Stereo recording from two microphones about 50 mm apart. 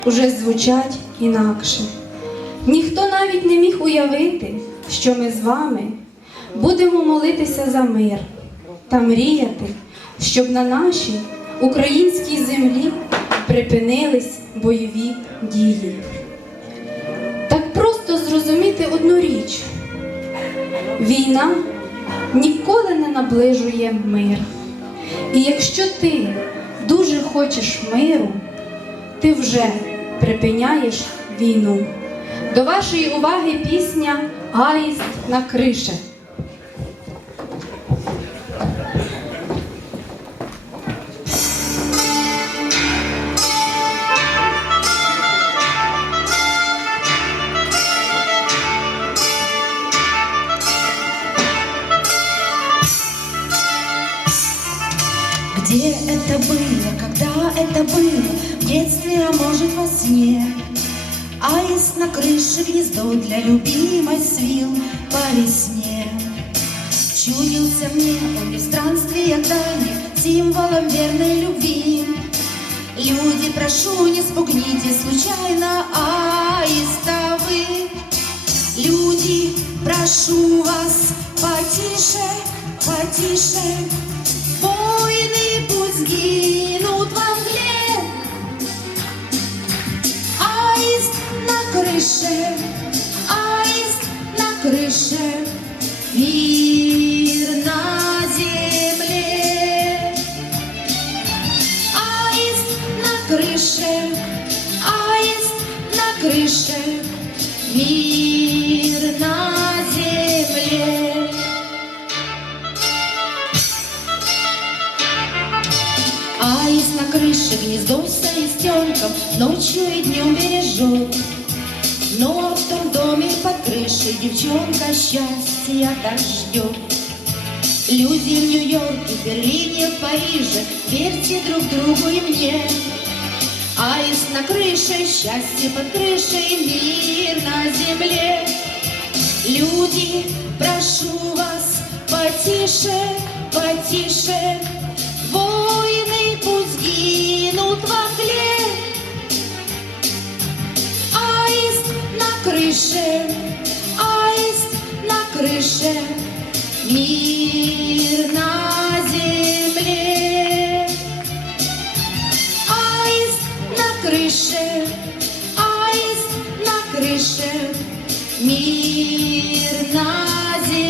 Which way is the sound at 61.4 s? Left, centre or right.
Centre.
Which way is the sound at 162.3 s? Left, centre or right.
Right.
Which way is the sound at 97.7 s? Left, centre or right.
Centre.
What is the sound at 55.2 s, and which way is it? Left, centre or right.
Music, centre.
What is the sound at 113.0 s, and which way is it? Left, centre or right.
Music, centre.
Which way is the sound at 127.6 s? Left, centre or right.
Right.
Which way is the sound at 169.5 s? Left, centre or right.
Right.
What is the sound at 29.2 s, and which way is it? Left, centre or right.
A woman's voice, centre.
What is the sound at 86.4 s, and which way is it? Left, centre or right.
Music, right.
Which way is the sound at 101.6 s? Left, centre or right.
Right.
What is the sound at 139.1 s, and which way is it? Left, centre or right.
Music, right.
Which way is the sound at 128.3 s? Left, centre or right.
Right.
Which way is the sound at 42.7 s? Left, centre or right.
Centre.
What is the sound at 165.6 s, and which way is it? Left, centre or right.
Music, right.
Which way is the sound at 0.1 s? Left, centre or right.
Centre.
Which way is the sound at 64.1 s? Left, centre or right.
Centre.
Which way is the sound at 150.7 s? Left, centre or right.
Right.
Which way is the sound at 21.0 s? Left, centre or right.
Centre.